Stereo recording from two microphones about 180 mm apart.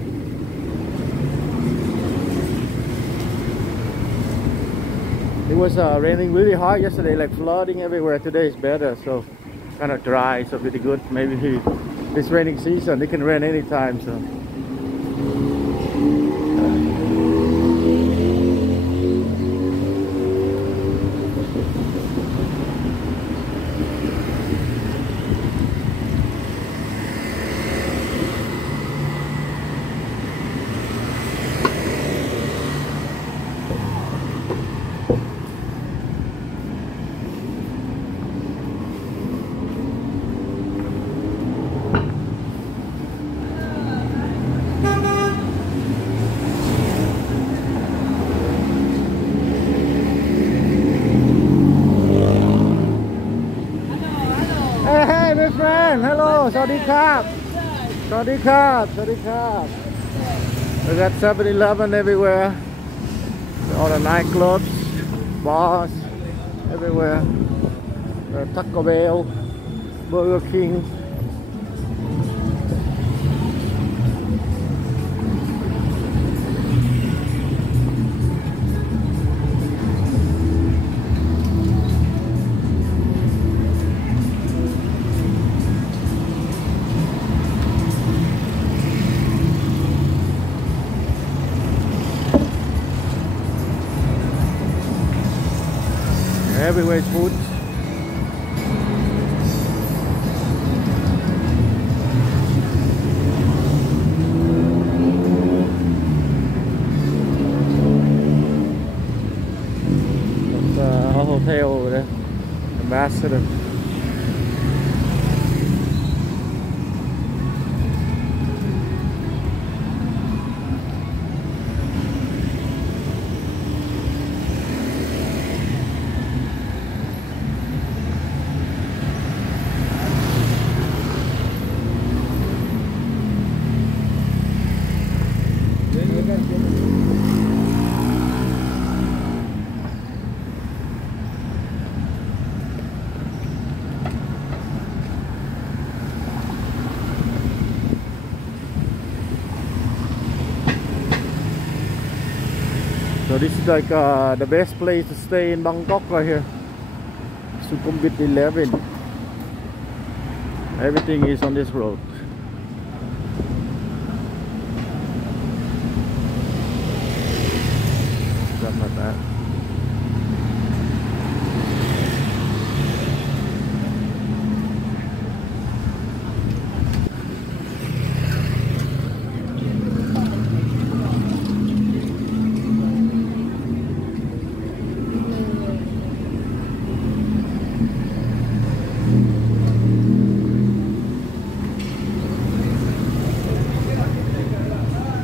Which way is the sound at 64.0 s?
5° left (ahead or behind).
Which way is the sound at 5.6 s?
25° left (ahead or behind).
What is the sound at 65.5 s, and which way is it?
Speech, centre (ahead or behind).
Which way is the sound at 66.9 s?
15° left (ahead or behind).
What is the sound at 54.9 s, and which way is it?
Boat, 20° left (ahead or behind).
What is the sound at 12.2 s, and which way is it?
Speech, 20° left (ahead or behind).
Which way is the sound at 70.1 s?
15° left (ahead or behind).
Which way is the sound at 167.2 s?
45° right (ahead or behind).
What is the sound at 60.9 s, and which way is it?
Speech, 5° left (ahead or behind).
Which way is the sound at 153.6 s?
15° left (ahead or behind).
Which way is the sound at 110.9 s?
40° right (ahead or behind).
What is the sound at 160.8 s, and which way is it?
Speech, 10° left (ahead or behind).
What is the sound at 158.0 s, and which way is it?
Speech, 20° left (ahead or behind).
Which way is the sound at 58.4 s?
15° left (ahead or behind).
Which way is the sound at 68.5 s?
25° left (ahead or behind).